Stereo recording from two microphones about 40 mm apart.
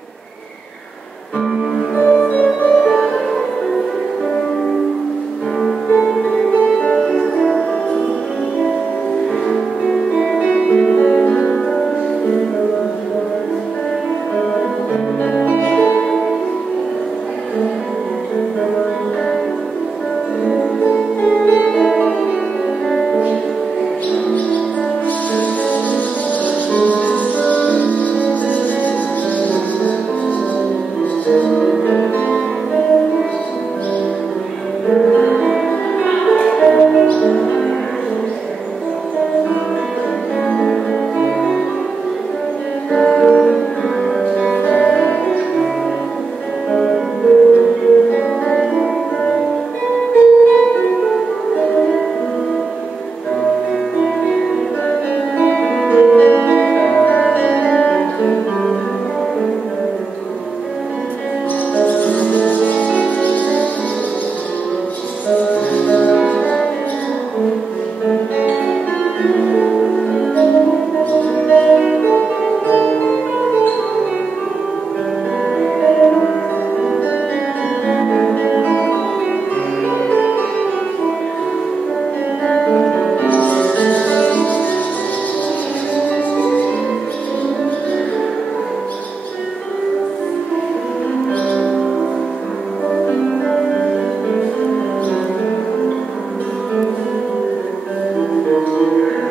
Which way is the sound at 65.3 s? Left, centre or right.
Left.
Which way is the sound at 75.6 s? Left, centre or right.
Centre.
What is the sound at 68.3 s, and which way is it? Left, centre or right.
Music, right.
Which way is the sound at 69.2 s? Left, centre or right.
Left.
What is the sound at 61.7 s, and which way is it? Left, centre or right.
Music, left.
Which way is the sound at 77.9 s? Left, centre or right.
Centre.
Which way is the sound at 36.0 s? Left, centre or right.
Left.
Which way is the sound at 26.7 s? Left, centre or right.
Left.